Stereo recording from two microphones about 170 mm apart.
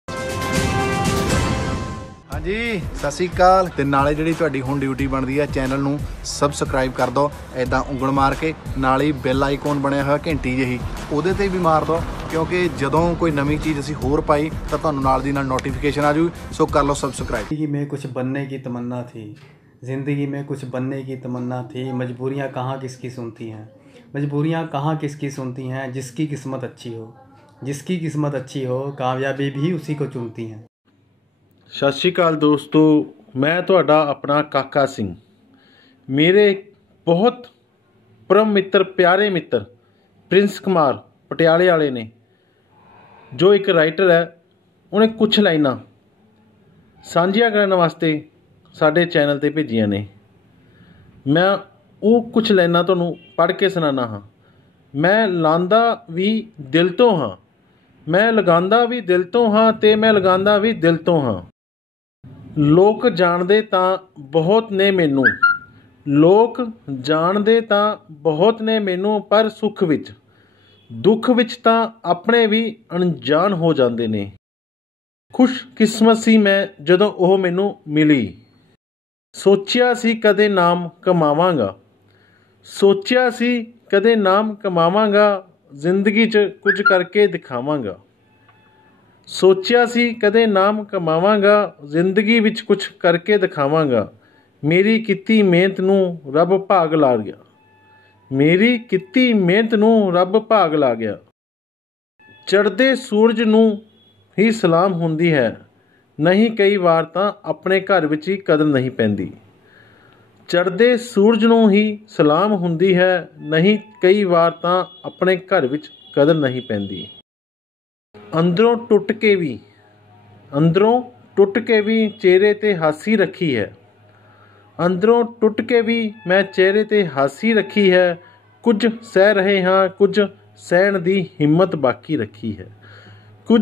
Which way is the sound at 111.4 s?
10° left (ahead or behind).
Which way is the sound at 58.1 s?
25° left (ahead or behind).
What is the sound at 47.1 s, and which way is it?
Speech, 20° left (ahead or behind).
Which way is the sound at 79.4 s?
20° left (ahead or behind).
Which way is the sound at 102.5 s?
15° left (ahead or behind).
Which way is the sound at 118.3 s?
15° left (ahead or behind).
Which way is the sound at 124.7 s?
15° left (ahead or behind).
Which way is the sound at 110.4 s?
15° left (ahead or behind).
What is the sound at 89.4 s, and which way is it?
Speech, 15° left (ahead or behind).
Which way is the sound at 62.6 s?
20° left (ahead or behind).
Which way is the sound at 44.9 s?
20° left (ahead or behind).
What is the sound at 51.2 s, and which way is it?
Speech, 25° left (ahead or behind).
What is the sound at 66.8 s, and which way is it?
Speech, 20° left (ahead or behind).